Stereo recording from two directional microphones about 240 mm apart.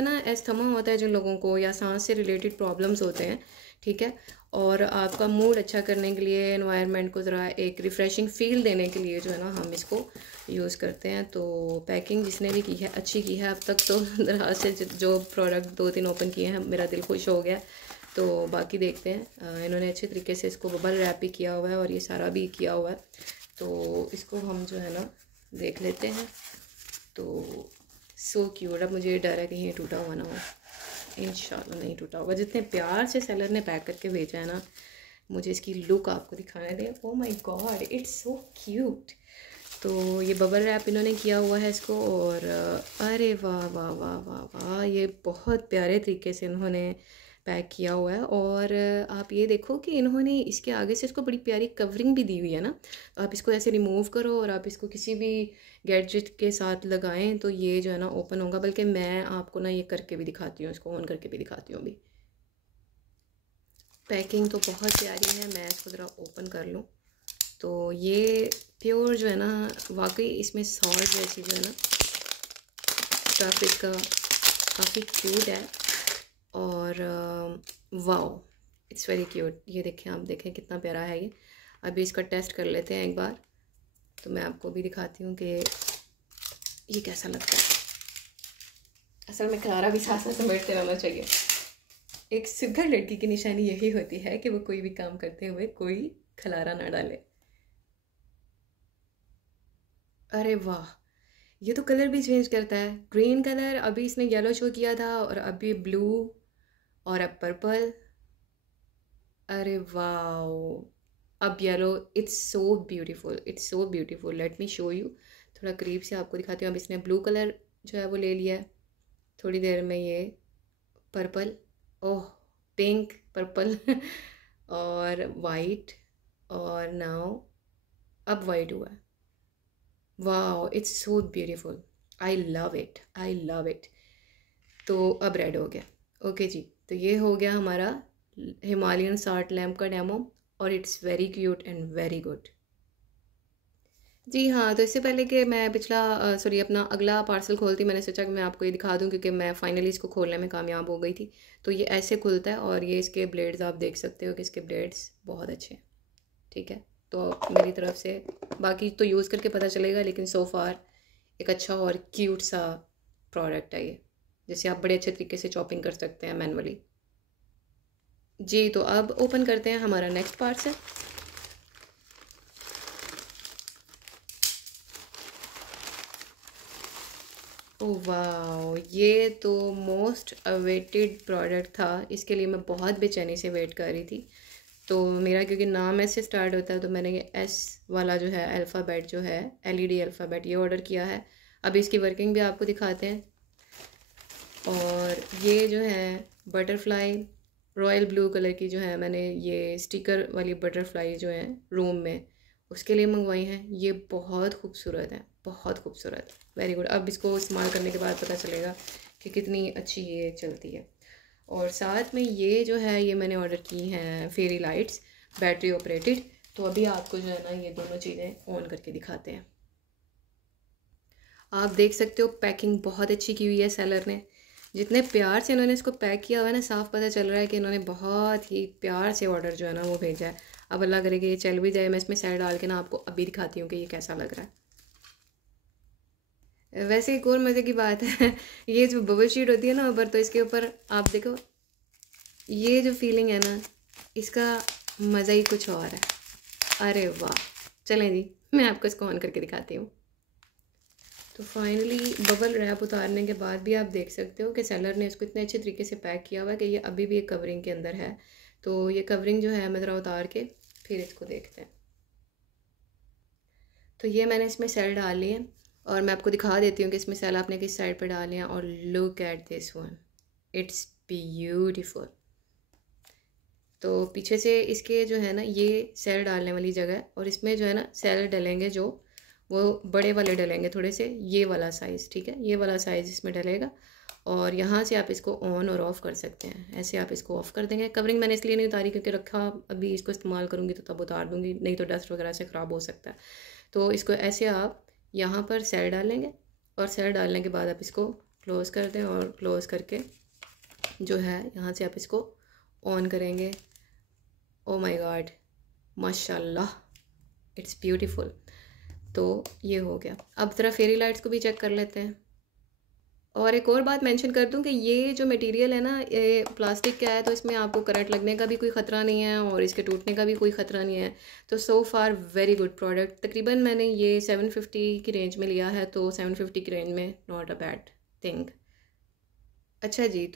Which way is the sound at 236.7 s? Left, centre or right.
Right.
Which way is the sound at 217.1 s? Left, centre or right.
Right.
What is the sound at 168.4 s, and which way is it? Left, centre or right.
Speech, right.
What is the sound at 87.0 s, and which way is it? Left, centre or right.
Speech, right.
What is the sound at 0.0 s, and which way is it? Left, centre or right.
Speech, right.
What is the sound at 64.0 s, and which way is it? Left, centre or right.
Speech, right.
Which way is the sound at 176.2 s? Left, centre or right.
Centre.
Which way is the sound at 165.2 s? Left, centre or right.
Right.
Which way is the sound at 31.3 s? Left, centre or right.
Right.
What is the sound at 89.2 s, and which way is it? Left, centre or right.
Speech, right.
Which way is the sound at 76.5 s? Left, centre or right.
Right.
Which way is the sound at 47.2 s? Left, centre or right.
Right.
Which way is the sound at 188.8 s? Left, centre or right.
Right.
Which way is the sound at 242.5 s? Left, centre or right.
Right.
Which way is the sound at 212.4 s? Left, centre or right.
Right.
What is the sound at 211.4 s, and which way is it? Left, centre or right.
Speech, right.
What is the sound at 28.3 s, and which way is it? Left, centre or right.
Speech, right.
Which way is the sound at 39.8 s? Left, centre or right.
Right.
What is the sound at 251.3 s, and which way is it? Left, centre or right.
Speech, right.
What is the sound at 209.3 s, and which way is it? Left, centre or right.
Speech, right.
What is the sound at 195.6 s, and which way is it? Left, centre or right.
Speech, right.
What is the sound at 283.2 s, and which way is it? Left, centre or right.
Speech, right.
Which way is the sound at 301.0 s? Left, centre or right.
Right.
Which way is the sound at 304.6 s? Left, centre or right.
Right.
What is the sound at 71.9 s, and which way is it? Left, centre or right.
Crumpling, centre.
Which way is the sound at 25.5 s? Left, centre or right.
Right.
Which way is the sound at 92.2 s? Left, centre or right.
Right.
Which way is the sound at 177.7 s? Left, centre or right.
Right.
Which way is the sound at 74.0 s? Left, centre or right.
Centre.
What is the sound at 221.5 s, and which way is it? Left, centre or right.
Speech, right.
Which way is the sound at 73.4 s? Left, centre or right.
Right.